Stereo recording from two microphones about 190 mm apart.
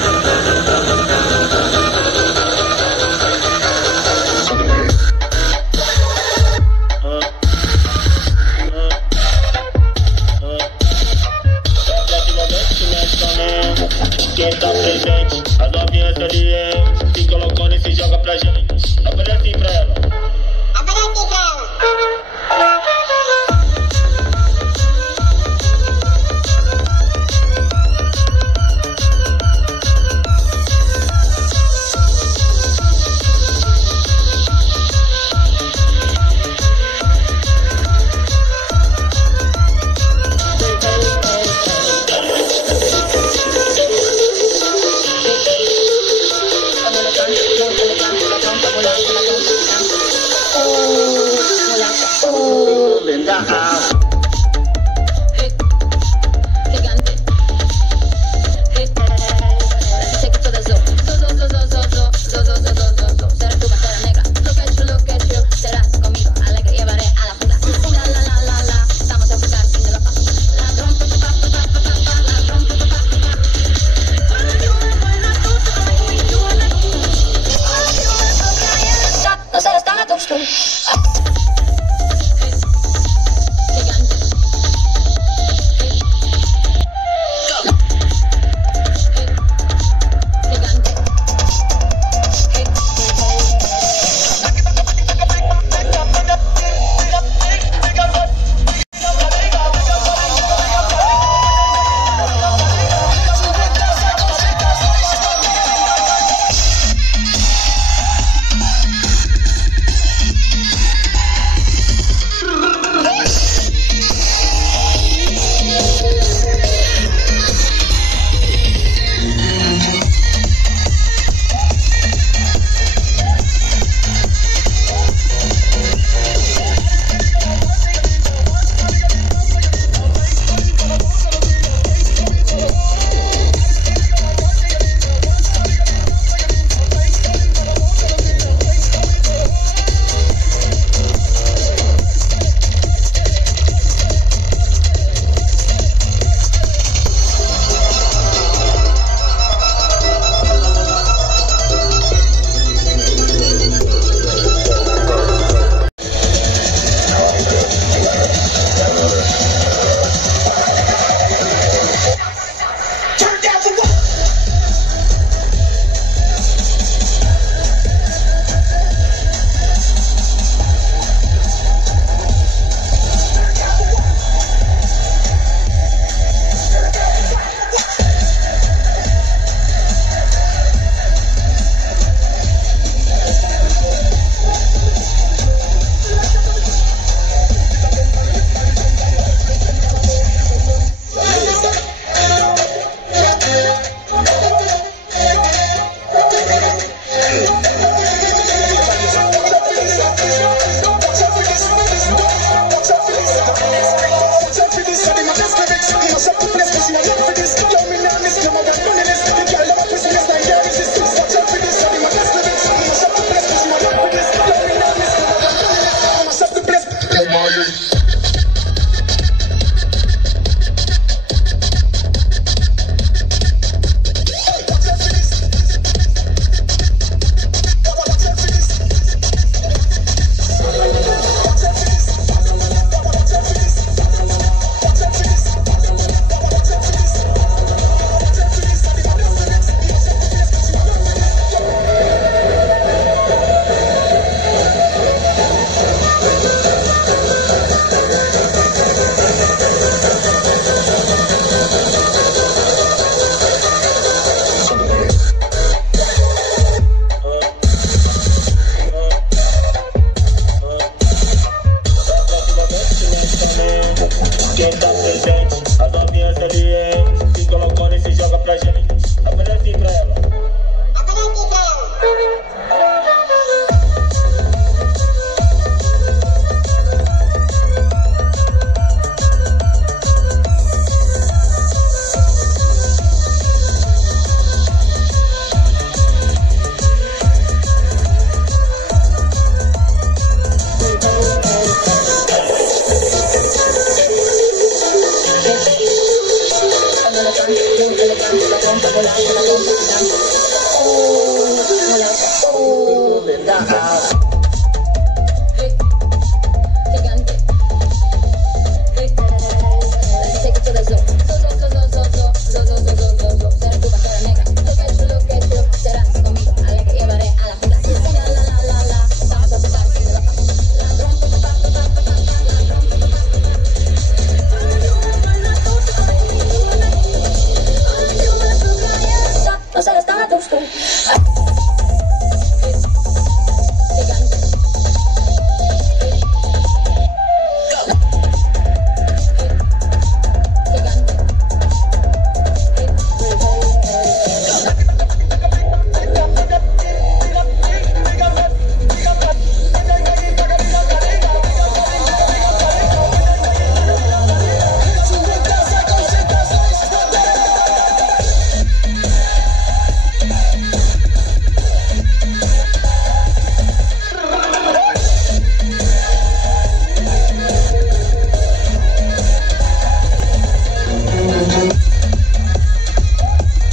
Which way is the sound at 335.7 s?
65° right (ahead or behind).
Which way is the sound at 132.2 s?
50° left (ahead or behind).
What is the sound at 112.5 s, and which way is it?
Music, 45° left (ahead or behind).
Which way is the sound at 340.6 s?
60° right (ahead or behind).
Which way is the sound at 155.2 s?
Centre (ahead or behind).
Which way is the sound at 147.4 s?
50° left (ahead or behind).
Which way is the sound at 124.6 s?
40° left (ahead or behind).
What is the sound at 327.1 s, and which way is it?
Music, 70° right (ahead or behind).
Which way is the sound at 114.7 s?
35° left (ahead or behind).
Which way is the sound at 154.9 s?
10° left (ahead or behind).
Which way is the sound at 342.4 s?
60° right (ahead or behind).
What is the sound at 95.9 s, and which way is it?
Music, 35° left (ahead or behind).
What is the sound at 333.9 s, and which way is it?
Music, 65° right (ahead or behind).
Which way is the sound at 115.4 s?
50° left (ahead or behind).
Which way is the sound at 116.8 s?
55° left (ahead or behind).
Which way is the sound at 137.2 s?
55° left (ahead or behind).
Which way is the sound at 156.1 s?
60° right (ahead or behind).